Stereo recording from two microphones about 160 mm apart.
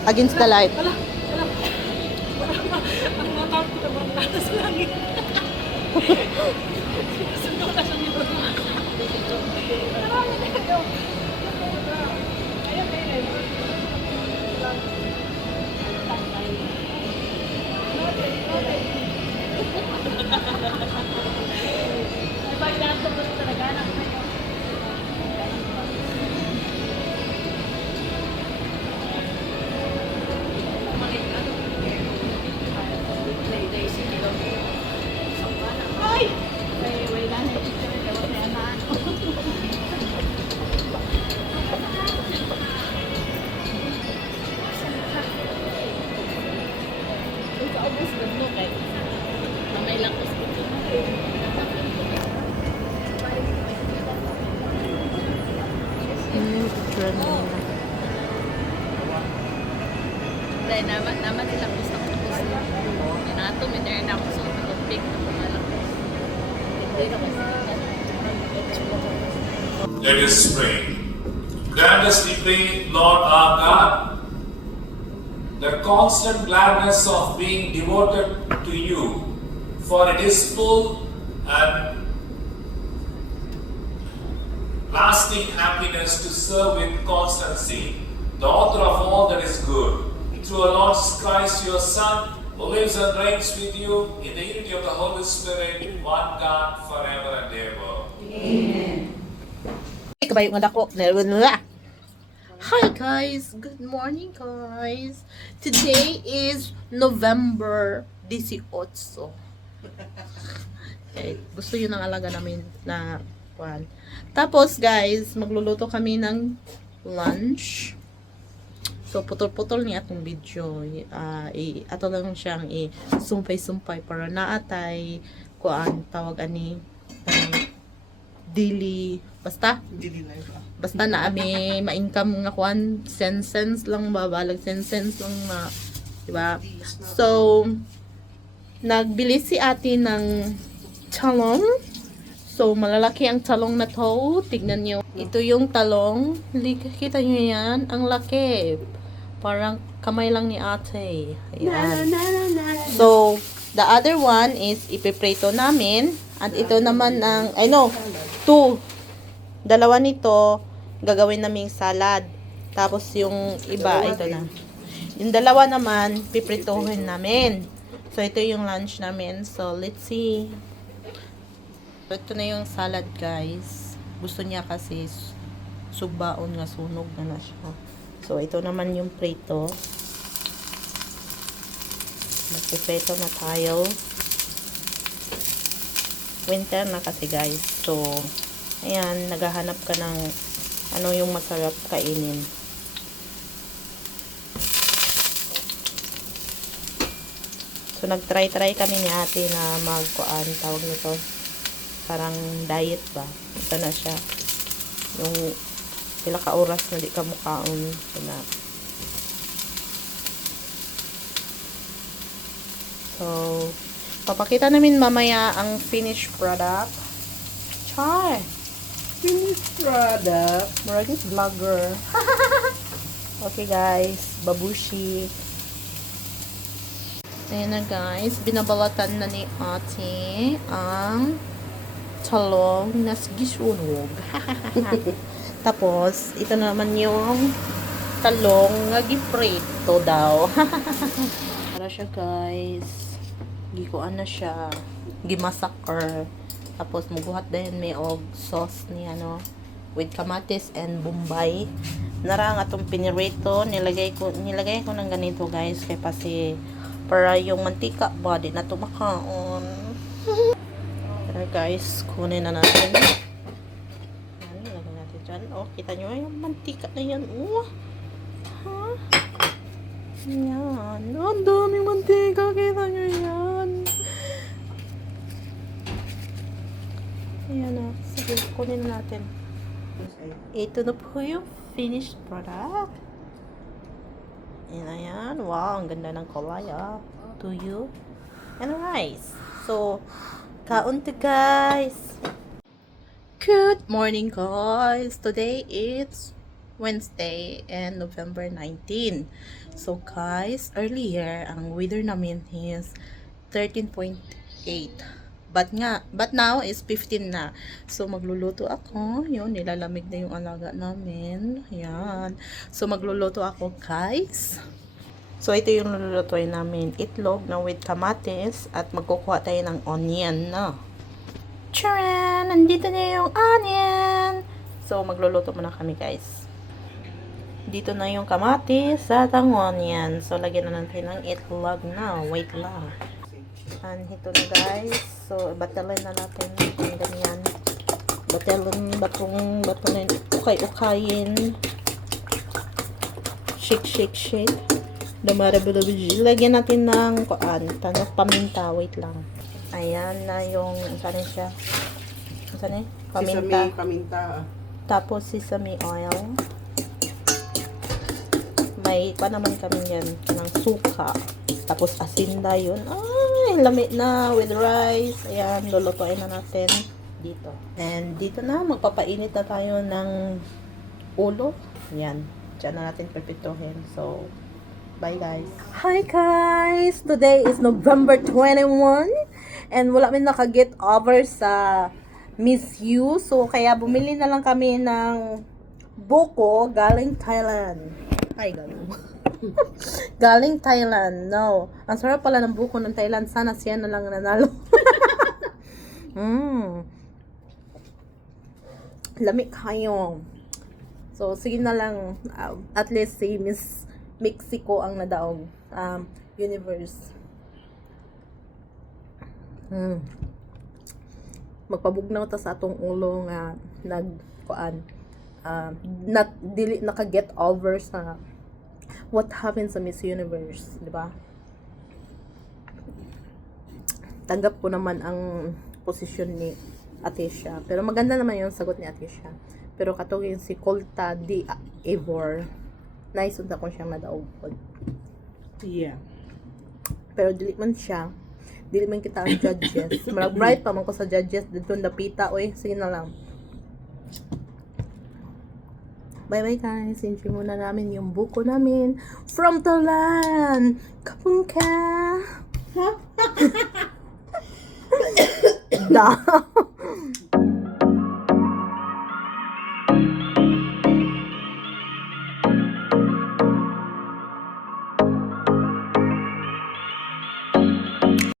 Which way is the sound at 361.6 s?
35° left (ahead or behind).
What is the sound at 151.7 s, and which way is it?
Child singing, 10° left (ahead or behind).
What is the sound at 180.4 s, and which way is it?
Frying, 10° right (ahead or behind).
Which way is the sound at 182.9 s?
5° right (ahead or behind).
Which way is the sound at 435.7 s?
45° left (ahead or behind).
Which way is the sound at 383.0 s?
30° right (ahead or behind).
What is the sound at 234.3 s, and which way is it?
Speech, centre (ahead or behind).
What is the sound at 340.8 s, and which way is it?
Speech, 35° left (ahead or behind).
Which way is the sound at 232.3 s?
Centre (ahead or behind).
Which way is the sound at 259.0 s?
5° right (ahead or behind).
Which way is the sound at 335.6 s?
20° left (ahead or behind).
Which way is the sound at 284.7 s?
Centre (ahead or behind).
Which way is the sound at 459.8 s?
Centre (ahead or behind).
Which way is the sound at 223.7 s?
15° right (ahead or behind).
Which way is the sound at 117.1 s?
Centre (ahead or behind).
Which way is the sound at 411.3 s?
10° right (ahead or behind).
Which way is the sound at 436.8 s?
10° right (ahead or behind).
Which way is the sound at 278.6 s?
20° left (ahead or behind).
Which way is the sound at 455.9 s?
10° right (ahead or behind).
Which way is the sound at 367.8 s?
20° left (ahead or behind).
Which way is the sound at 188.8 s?
5° right (ahead or behind).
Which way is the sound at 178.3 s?
20° right (ahead or behind).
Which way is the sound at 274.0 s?
5° right (ahead or behind).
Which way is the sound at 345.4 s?
45° left (ahead or behind).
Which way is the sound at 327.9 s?
10° right (ahead or behind).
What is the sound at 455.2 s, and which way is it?
Cough, 50° left (ahead or behind).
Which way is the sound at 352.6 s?
30° left (ahead or behind).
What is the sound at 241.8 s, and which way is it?
A woman's voice, 5° right (ahead or behind).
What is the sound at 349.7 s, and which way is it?
Speech, 15° left (ahead or behind).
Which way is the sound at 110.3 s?
Centre (ahead or behind).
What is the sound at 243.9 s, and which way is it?
A woman's voice, 10° right (ahead or behind).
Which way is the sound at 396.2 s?
10° right (ahead or behind).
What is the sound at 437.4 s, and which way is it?
A woman's voice, 10° right (ahead or behind).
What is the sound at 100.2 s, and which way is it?
Speech, 10° right (ahead or behind).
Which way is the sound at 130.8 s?
Centre (ahead or behind).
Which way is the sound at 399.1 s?
15° right (ahead or behind).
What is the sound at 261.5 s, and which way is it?
Speech, 10° right (ahead or behind).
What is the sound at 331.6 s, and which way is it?
Speech, 10° left (ahead or behind).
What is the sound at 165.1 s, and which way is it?
A woman's voice, centre (ahead or behind).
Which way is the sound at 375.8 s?
15° right (ahead or behind).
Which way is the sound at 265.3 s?
Centre (ahead or behind).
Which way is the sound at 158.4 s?
10° right (ahead or behind).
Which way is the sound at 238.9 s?
10° right (ahead or behind).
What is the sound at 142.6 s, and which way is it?
A woman's voice, 10° right (ahead or behind).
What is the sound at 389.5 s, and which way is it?
A woman's voice, 20° right (ahead or behind).